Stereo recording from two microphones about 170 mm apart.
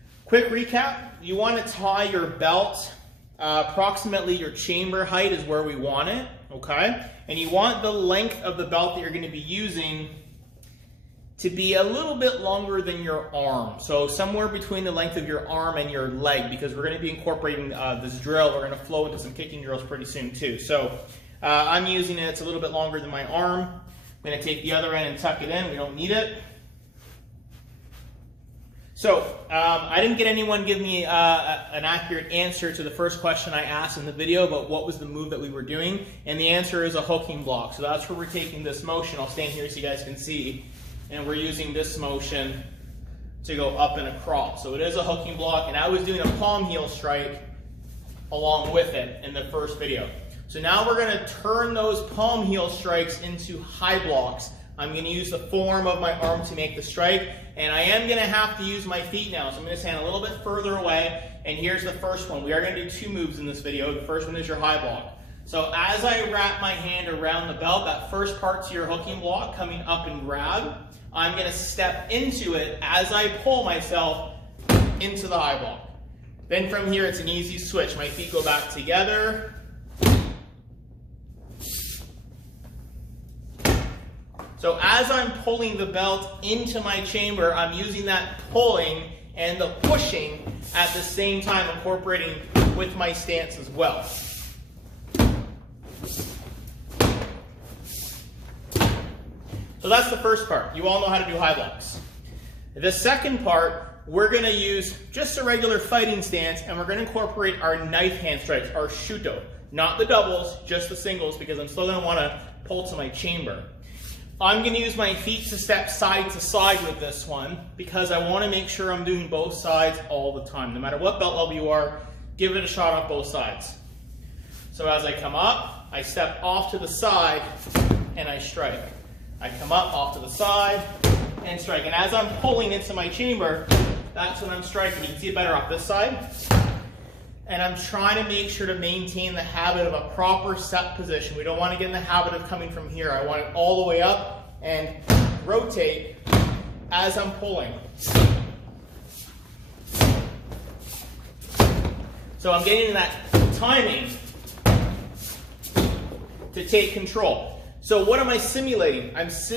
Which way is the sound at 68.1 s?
10° right (ahead or behind).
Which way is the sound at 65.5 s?
10° right (ahead or behind).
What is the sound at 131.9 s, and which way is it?
Speech, 10° right (ahead or behind).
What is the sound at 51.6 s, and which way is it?
Speech, 10° right (ahead or behind).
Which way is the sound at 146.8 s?
10° right (ahead or behind).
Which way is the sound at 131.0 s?
5° right (ahead or behind).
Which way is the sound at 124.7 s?
10° right (ahead or behind).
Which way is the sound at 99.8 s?
10° right (ahead or behind).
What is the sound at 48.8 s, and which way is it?
Speech, 10° right (ahead or behind).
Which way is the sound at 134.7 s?
10° right (ahead or behind).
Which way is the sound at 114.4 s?
10° right (ahead or behind).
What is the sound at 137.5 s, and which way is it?
A woman's voice, 10° right (ahead or behind).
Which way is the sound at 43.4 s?
10° right (ahead or behind).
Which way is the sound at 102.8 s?
10° right (ahead or behind).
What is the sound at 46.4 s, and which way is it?
Speech, 10° right (ahead or behind).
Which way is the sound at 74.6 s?
5° right (ahead or behind).